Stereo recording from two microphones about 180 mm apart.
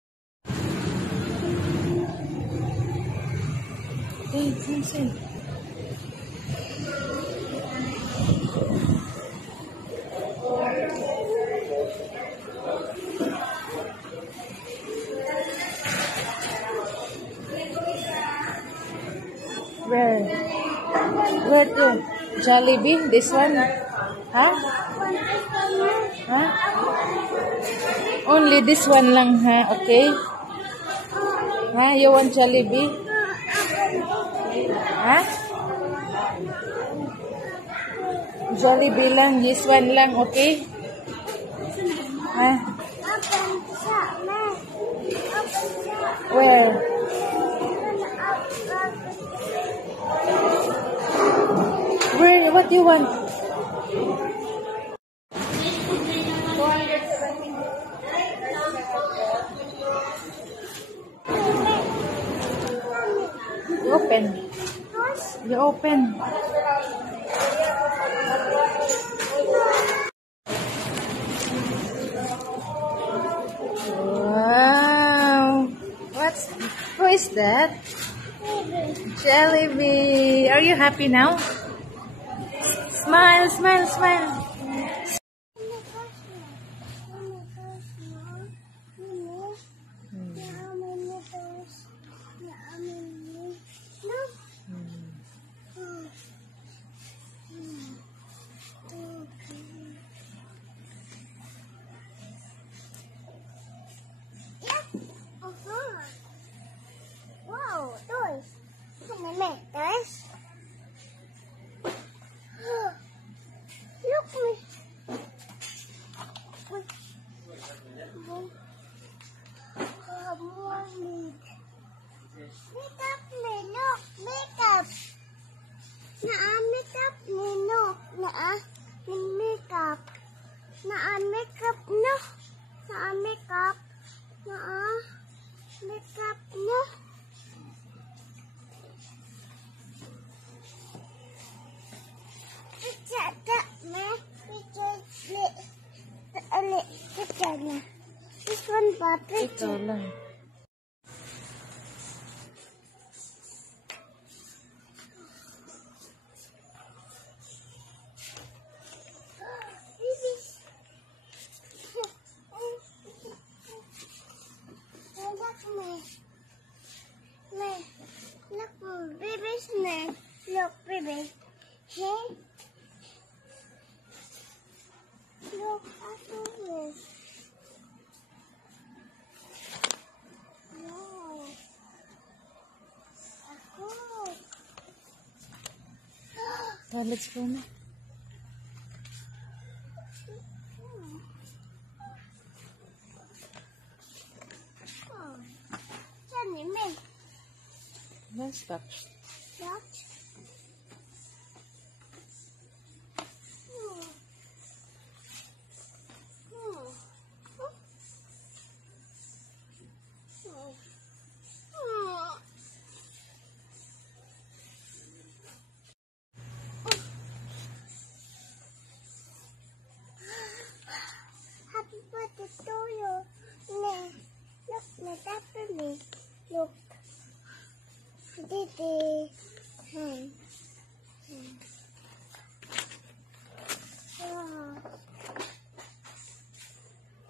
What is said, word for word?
哎，看线。Where? Where to? Jollibee? This one? Huh? Huh? Only this one lang, ha? Okay? Huh? You want Jollibee? Huh? Jollibee lang. This one lang, okay? Huh? Where? Where? What do you want? You open. You open. Wow. What's, who is that? Jollibee. Are you happy now? Smile, smile, smile. Wow, toys. Look at my mate, guys. Look me. Oh, more meat. Makeup me, look, makeup. Naa makeup me, look. Naa makeup. Naa makeup, no. Naa makeup. Naa makeup, no. This one picture. Look, baby's name. Look, baby. Hey. Look at this. Wow. Oh, let's go now. Oh. Johnny, me. Let's stop. Stop. Happy birthday to you. Look, look after me. Look. Didi. Hmm. Hmm. Wow.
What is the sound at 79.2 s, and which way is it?
Speech, 15° left (ahead or behind).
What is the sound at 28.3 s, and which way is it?
A woman's voice, 25° right (ahead or behind).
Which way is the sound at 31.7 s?
25° right (ahead or behind).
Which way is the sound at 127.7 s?
25° left (ahead or behind).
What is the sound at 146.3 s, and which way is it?
Laughter, 10° left (ahead or behind).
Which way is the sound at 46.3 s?
25° right (ahead or behind).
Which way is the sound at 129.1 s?
5° left (ahead or behind).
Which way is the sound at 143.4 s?
20° right (ahead or behind).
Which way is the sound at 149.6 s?
Centre (ahead or behind).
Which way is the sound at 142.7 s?
Centre (ahead or behind).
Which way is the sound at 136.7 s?
20° left (ahead or behind).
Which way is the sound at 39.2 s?
20° right (ahead or behind).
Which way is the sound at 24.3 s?
15° right (ahead or behind).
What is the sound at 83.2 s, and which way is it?
Female singing, 5° left (ahead or behind).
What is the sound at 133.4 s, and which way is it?
Speech, centre (ahead or behind).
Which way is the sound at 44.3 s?
15° left (ahead or behind).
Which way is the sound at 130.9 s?
Centre (ahead or behind).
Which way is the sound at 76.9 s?
20° left (ahead or behind).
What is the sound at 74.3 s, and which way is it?
Cat, 20° left (ahead or behind).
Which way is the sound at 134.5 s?
5° right (ahead or behind).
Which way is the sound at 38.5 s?
15° right (ahead or behind).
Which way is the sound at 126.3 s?
55° left (ahead or behind).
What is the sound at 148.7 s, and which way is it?
Child singing, 20° left (ahead or behind).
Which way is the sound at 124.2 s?
30° left (ahead or behind).